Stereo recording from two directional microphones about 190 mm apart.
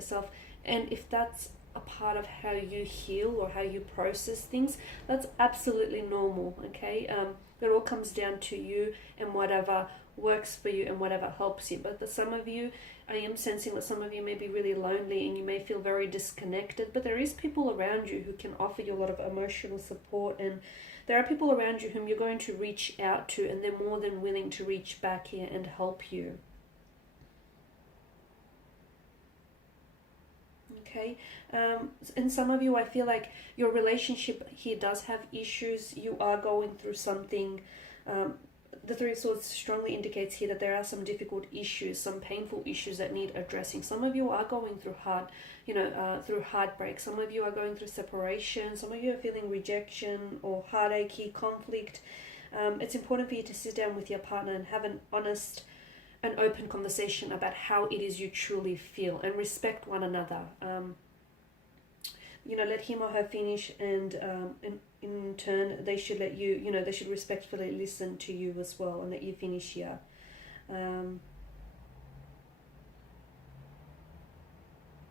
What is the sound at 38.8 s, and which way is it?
Speech, 40° right (ahead or behind).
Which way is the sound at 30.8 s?
40° right (ahead or behind).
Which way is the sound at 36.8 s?
35° right (ahead or behind).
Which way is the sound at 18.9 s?
35° right (ahead or behind).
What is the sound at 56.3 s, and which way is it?
A woman's voice, 40° right (ahead or behind).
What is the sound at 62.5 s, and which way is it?
A woman's voice, 40° right (ahead or behind).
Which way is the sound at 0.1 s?
40° right (ahead or behind).